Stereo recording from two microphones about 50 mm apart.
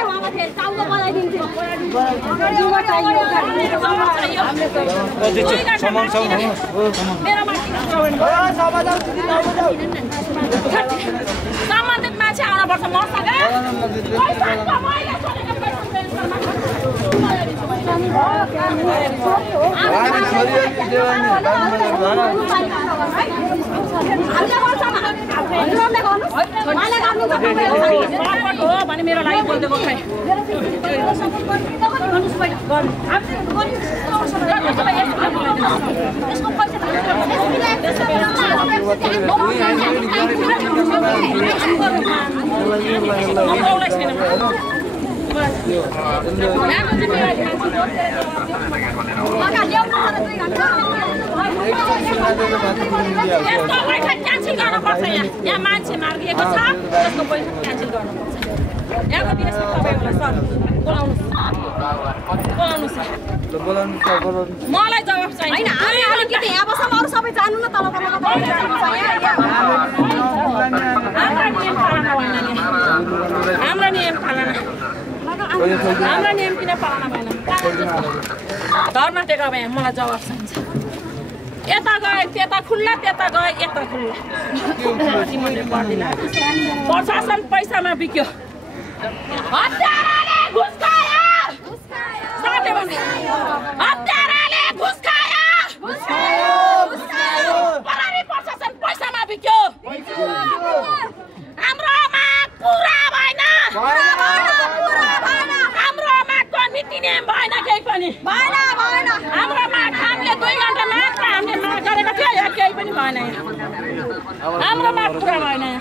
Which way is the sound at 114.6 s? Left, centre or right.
Centre.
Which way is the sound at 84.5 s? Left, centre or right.
Centre.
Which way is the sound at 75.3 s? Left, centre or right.
Centre.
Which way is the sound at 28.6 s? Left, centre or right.
Centre.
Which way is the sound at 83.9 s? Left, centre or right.
Left.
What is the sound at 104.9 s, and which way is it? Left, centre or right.
Chatter, centre.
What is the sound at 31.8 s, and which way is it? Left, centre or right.
Speech, centre.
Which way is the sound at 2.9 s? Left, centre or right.
Left.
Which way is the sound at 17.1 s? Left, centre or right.
Centre.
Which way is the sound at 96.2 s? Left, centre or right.
Centre.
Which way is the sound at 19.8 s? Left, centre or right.
Centre.